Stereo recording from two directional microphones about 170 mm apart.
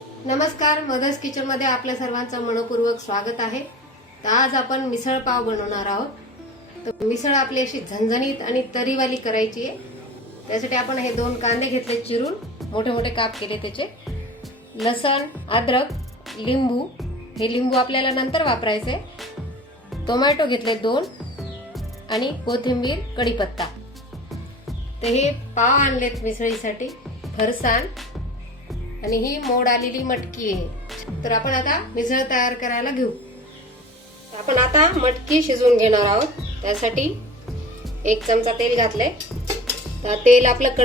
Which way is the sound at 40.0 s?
45° right (ahead or behind).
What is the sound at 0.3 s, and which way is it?
A woman's voice, 45° left (ahead or behind).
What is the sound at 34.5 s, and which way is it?
Speech, 45° right (ahead or behind).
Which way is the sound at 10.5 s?
45° left (ahead or behind).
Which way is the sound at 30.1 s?
50° left (ahead or behind).